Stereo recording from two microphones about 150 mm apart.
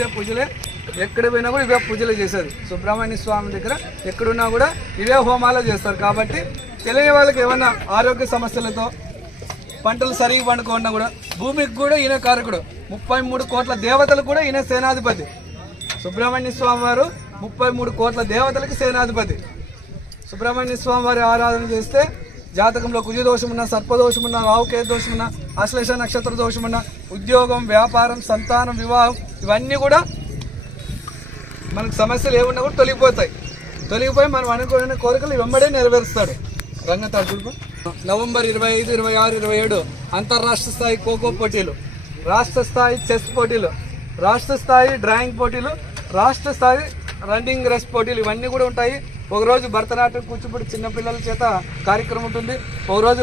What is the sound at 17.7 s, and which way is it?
Speech, 15° right (ahead or behind).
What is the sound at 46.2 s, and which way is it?
Wind chime, 15° right (ahead or behind).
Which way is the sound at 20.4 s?
15° right (ahead or behind).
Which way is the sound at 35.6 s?
20° right (ahead or behind).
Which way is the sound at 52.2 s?
40° right (ahead or behind).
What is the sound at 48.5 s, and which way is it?
A man's voice, 10° left (ahead or behind).